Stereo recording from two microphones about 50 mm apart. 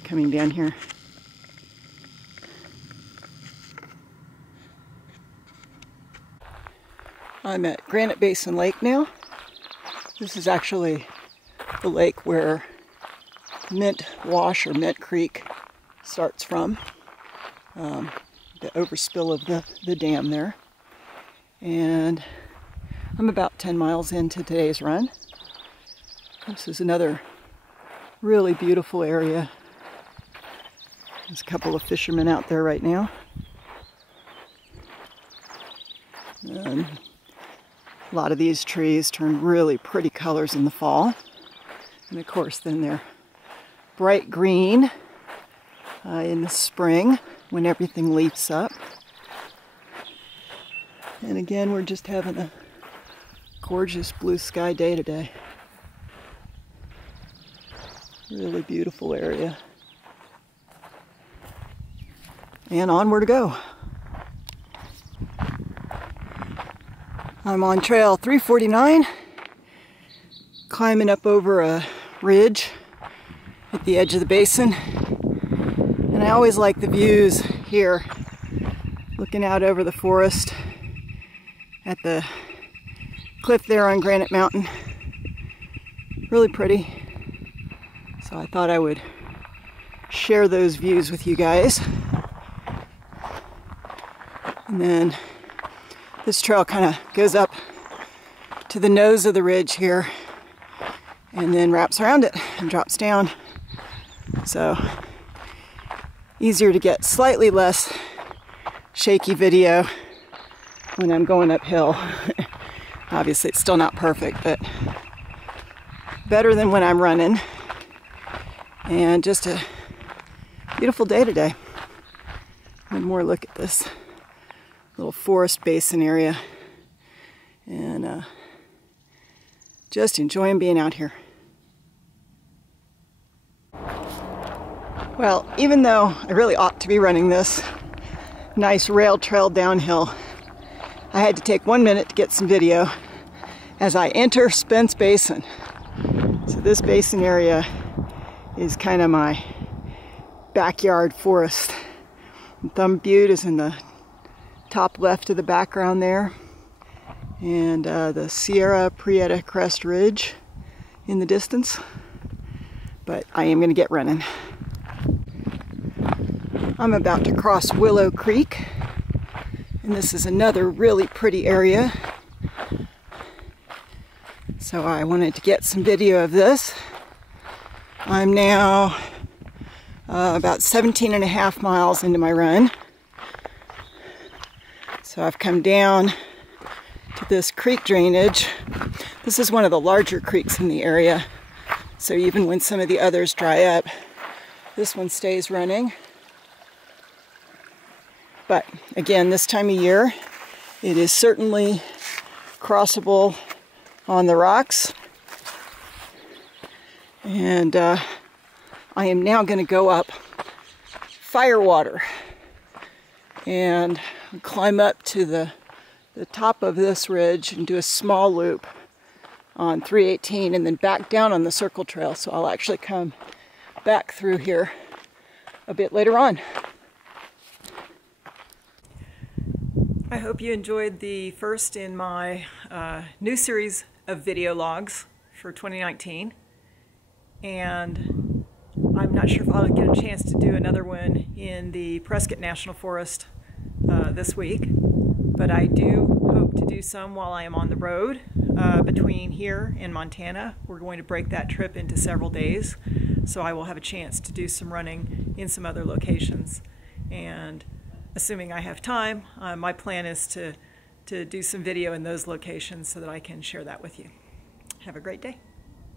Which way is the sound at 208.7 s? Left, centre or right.
Centre.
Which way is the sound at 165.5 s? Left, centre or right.
Centre.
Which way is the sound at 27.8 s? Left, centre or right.
Centre.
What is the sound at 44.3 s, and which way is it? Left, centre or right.
Speech, centre.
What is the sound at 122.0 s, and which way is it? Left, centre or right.
Walk, left.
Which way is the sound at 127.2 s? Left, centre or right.
Centre.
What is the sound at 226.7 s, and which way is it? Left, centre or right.
Walk, centre.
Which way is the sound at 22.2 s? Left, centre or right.
Centre.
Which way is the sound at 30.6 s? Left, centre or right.
Left.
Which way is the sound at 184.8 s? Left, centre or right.
Left.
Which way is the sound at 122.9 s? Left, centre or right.
Centre.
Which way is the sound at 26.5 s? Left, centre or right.
Centre.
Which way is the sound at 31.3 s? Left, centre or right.
Centre.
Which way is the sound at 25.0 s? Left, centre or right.
Right.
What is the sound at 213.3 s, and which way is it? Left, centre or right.
Speech, centre.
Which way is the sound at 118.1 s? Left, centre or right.
Centre.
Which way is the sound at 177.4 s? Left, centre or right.
Centre.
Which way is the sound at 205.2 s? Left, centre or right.
Centre.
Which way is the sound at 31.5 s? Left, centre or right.
Left.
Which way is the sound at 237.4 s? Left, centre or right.
Centre.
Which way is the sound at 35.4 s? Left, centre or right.
Left.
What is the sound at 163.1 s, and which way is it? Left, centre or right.
Speech, centre.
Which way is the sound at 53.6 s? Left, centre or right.
Centre.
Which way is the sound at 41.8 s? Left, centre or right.
Centre.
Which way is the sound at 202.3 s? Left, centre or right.
Centre.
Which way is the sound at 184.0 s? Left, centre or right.
Centre.